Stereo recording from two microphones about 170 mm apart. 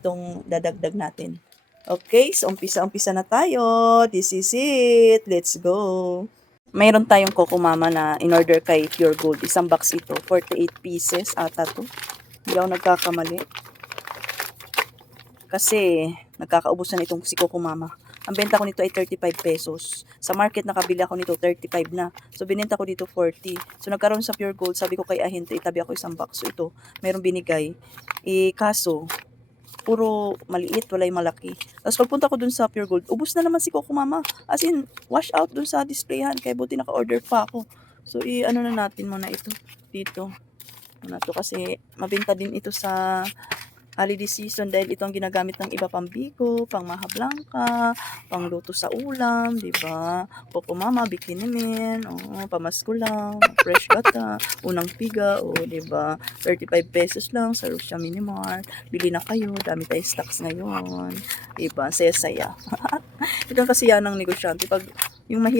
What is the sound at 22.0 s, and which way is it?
Speech, centre (ahead or behind).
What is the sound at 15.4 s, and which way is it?
Speech, centre (ahead or behind).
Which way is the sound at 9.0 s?
15° right (ahead or behind).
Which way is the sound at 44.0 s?
20° left (ahead or behind).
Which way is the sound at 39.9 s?
10° left (ahead or behind).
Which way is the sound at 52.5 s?
10° left (ahead or behind).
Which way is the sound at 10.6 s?
Centre (ahead or behind).